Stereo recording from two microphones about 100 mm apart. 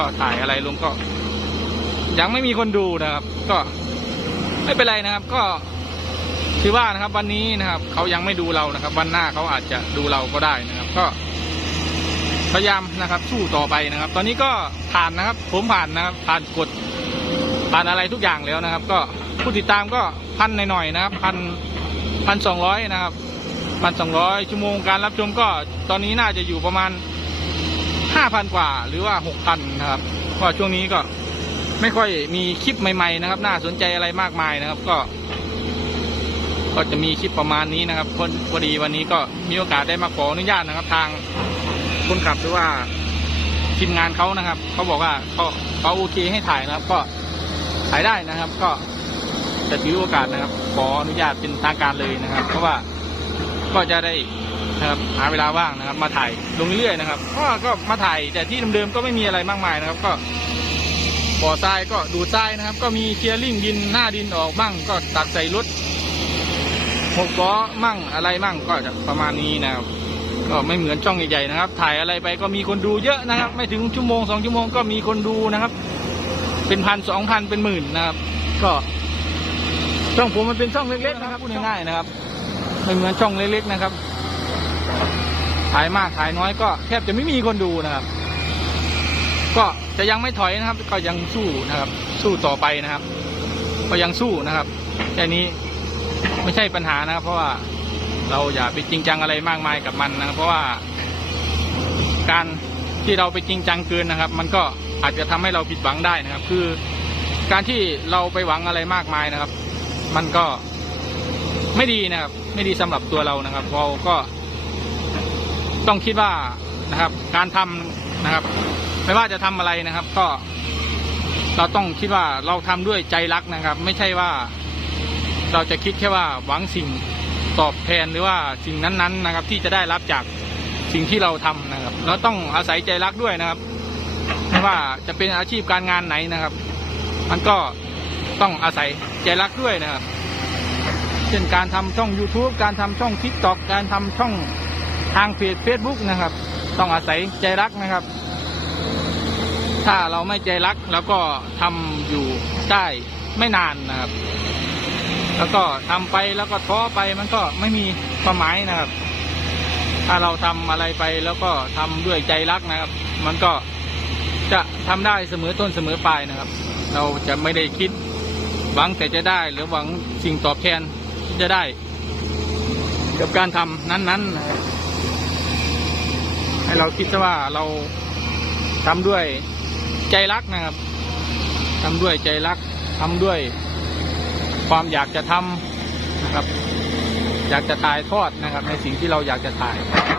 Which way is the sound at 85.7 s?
Centre (ahead or behind).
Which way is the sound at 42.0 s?
15° right (ahead or behind).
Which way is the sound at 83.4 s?
Centre (ahead or behind).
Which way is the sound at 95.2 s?
10° left (ahead or behind).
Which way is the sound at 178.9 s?
15° left (ahead or behind).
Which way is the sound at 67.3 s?
10° left (ahead or behind).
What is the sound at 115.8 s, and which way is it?
Speech, 5° left (ahead or behind).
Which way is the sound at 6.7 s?
Centre (ahead or behind).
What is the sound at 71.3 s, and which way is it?
Speech, 5° left (ahead or behind).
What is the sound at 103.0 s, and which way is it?
Speech, centre (ahead or behind).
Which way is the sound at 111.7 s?
5° left (ahead or behind).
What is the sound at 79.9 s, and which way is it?
Vehicle, centre (ahead or behind).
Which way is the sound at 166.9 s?
5° left (ahead or behind).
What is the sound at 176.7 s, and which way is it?
Speech, 25° left (ahead or behind).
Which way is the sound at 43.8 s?
10° right (ahead or behind).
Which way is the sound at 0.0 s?
Centre (ahead or behind).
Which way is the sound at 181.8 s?
Centre (ahead or behind).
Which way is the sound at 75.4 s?
15° left (ahead or behind).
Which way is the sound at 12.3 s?
Centre (ahead or behind).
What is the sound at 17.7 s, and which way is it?
Speech, centre (ahead or behind).